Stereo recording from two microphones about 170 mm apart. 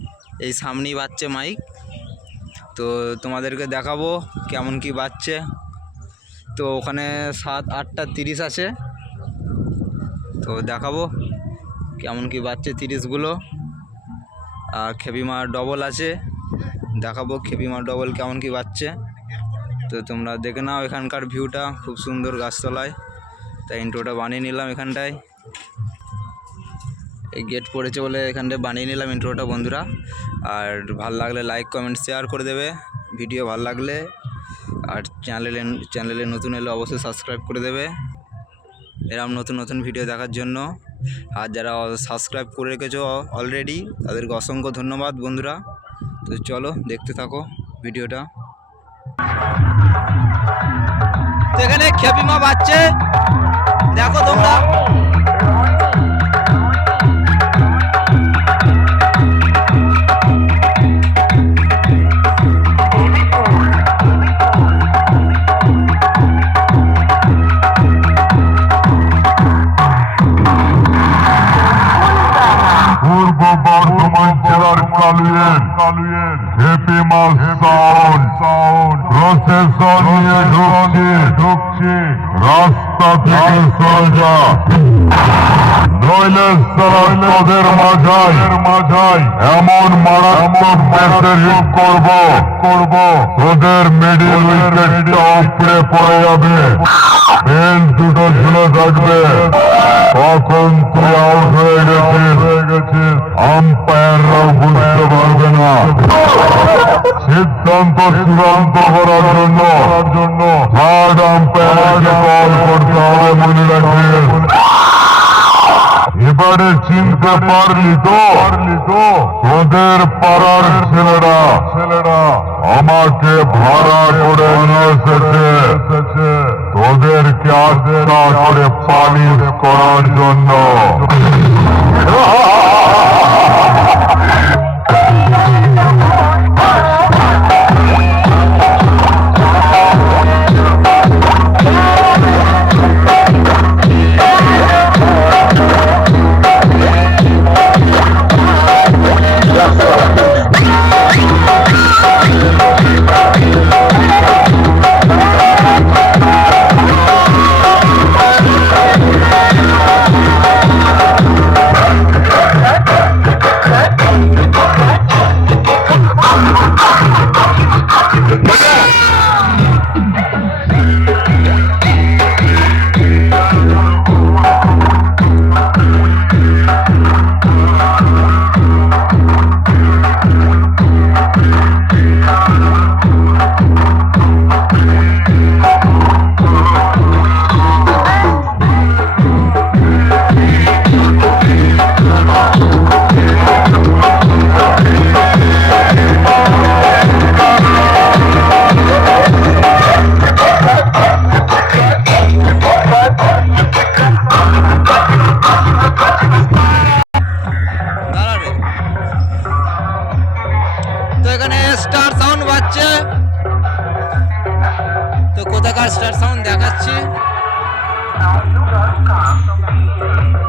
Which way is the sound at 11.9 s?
30° right (ahead or behind).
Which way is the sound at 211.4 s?
35° left (ahead or behind).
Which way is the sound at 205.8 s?
5° right (ahead or behind).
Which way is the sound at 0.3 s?
Centre (ahead or behind).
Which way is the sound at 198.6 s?
10° right (ahead or behind).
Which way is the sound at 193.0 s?
15° left (ahead or behind).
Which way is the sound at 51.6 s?
15° left (ahead or behind).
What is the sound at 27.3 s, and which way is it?
Speech, 25° right (ahead or behind).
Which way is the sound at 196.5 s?
Centre (ahead or behind).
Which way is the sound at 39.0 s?
Centre (ahead or behind).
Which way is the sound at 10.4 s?
5° right (ahead or behind).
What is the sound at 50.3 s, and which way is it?
Music, 25° right (ahead or behind).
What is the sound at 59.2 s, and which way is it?
Music, 35° right (ahead or behind).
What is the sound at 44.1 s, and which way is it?
Speech, 10° right (ahead or behind).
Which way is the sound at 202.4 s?
25° right (ahead or behind).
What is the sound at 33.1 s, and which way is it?
Speech, 10° right (ahead or behind).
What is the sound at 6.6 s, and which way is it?
Speech, 20° right (ahead or behind).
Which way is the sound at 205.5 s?
20° right (ahead or behind).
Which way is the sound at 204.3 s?
10° right (ahead or behind).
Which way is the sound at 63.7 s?
20° right (ahead or behind).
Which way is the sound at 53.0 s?
35° right (ahead or behind).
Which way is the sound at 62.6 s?
45° right (ahead or behind).